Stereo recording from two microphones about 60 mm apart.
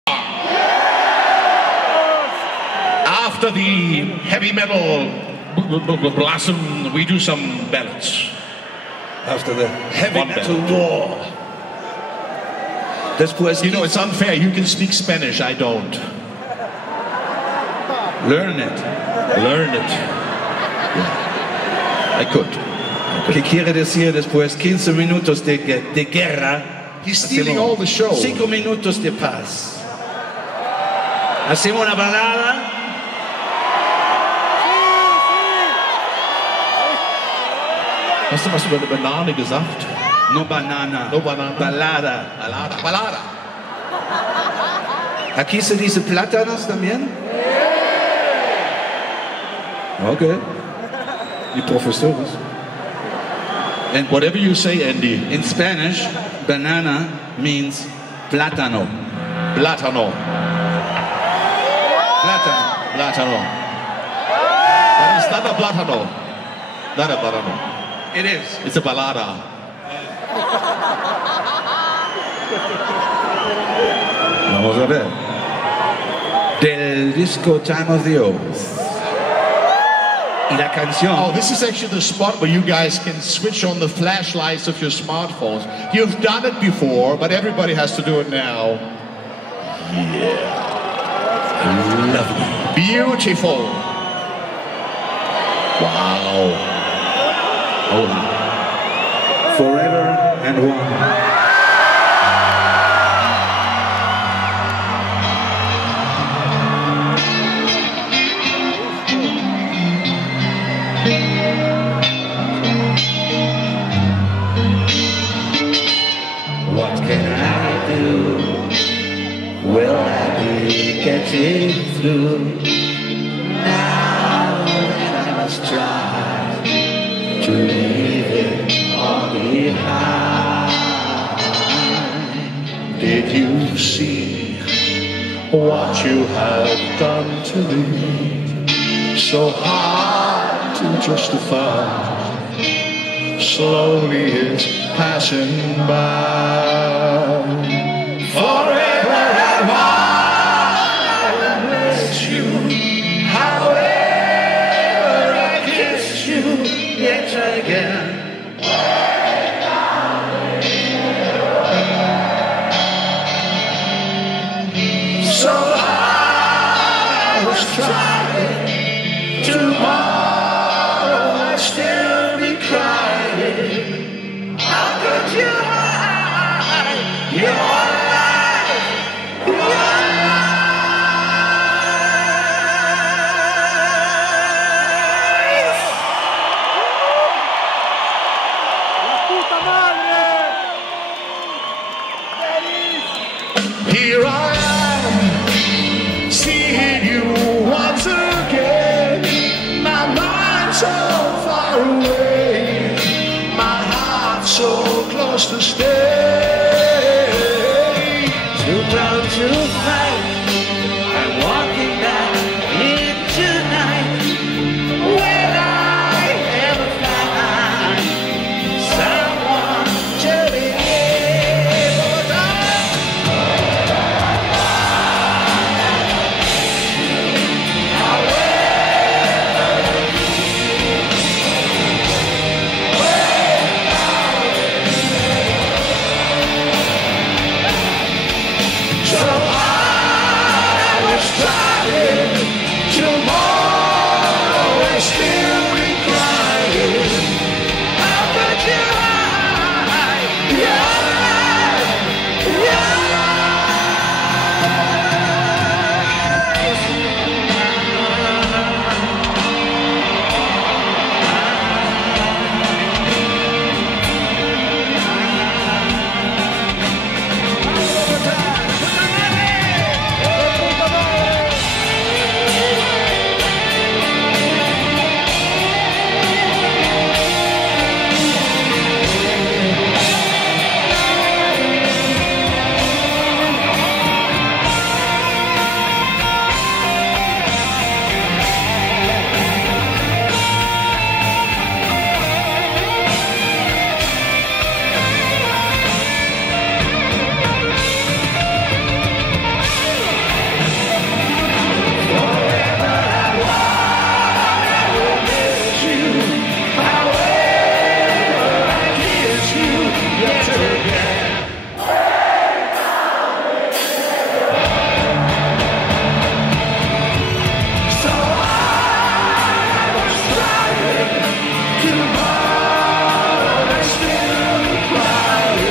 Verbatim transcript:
After the heavy metal blossom, we do some ballads. After the heavy One metal war. Después, you know, it's unfair. You can speak Spanish, I don't. Learn it. Learn it. Yeah. I could. ¿Qué quiere decir después? quince minutos de, de guerra. He's stealing all the show. Cinco minutos de paz. Hacemos una balada. Hast du was über eine Banane gesagt? No banana. No banana. Balada. Balada. Balada. Aquí se dice plátanos también? Okay. Die profesores. And whatever you say, Andy. In Spanish, banana means plátano. Plátano. Plátano. Plátano. But it's not a plátano. Not a plátano. It is. It's a balada. Vamos a ver. Del disco Time of the Oath. Y la canción. Oh, this is actually the spot where you guys can switch on the flashlights of your smartphones. You've done it before, but everybody has to do it now. Yeah. Lovely. Beautiful. Wow. Holy. Forever and one. What can I do? Will I be getting through? Now that I must try to leave it all behind. Did you see what you have done to me? So hard to justify. Slowly it's passing by. Forever and I miss you. However I kiss you yet again. So I was trying tomorrow. How could you hide your life, your life? ¡La puta madre! Here I am, seeing you once again. My mind's so far away, my heart's so close to stay. Too proud to fight, I'm walking back into night. When I ever find someone to be able to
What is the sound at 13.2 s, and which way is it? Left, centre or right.
A man's voice, centre.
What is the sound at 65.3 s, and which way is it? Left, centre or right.
A man's voice, centre.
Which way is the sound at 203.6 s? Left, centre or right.
Centre.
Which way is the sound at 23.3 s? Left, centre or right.
Centre.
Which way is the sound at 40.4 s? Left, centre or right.
Centre.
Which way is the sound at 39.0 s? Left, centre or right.
Centre.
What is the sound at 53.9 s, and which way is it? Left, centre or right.
A man's voice, centre.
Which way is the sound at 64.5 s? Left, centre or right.
Left.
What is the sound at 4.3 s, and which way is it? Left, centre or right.
A man's voice, centre.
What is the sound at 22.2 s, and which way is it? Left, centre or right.
A man's voice, centre.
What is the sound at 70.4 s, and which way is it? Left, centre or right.
Snicker, left.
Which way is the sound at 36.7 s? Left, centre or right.
Left.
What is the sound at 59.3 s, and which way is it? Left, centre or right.
Vehicle, centre.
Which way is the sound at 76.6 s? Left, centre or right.
Centre.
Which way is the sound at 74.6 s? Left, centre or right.
Centre.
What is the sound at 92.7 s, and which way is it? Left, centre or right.
Speech, centre.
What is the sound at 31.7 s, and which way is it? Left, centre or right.
A man's voice, centre.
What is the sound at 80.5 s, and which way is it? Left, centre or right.
A man's voice, centre.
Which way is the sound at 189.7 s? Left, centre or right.
Left.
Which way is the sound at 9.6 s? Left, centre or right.
Centre.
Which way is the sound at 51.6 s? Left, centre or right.
Centre.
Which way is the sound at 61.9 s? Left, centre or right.
Left.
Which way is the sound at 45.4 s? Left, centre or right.
Centre.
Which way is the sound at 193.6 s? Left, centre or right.
Centre.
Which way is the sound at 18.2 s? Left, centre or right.
Centre.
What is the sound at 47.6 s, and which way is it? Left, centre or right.
Crowd, left.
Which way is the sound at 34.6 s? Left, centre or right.
Left.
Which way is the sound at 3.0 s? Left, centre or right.
Centre.